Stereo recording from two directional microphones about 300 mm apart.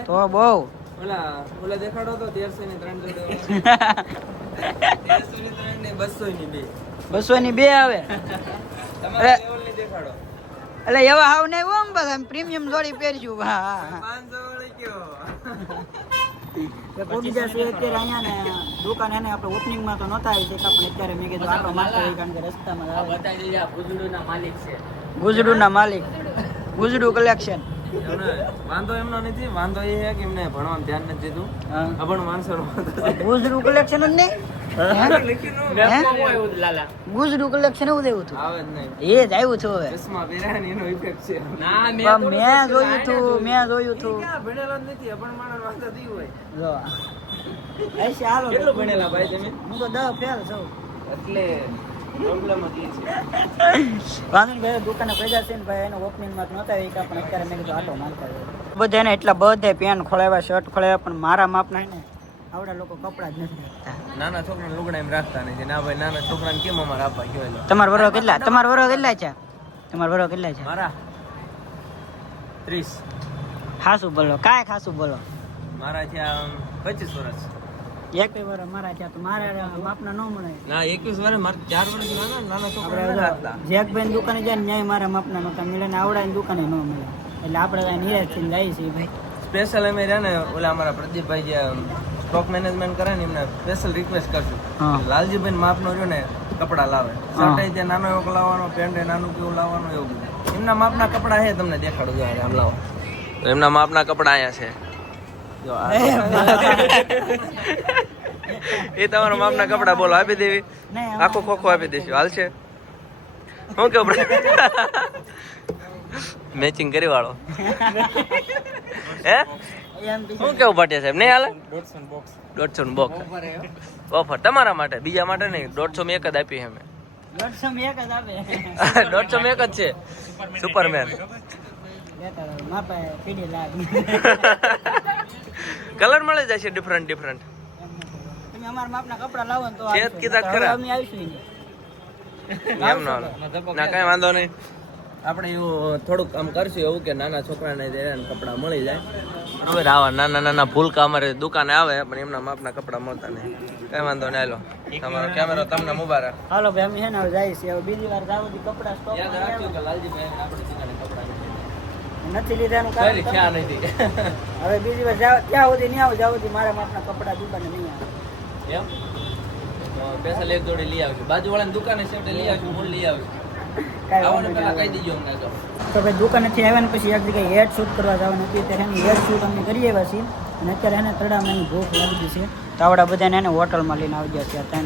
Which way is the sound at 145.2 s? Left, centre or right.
Centre.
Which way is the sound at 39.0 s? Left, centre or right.
Centre.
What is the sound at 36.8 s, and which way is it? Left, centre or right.
A man's voice, centre.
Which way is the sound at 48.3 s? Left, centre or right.
Centre.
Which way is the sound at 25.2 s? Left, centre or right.
Centre.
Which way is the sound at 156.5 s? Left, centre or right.
Centre.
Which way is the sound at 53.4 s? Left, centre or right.
Centre.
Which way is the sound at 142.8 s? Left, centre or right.
Centre.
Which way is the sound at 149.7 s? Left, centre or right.
Centre.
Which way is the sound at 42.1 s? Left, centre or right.
Centre.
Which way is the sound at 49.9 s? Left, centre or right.
Centre.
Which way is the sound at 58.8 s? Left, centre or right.
Centre.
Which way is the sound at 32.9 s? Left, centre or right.
Centre.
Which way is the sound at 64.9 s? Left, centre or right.
Centre.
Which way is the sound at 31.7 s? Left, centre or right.
Centre.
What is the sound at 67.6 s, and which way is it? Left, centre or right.
Speech, centre.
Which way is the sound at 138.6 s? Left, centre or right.
Centre.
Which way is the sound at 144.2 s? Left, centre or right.
Right.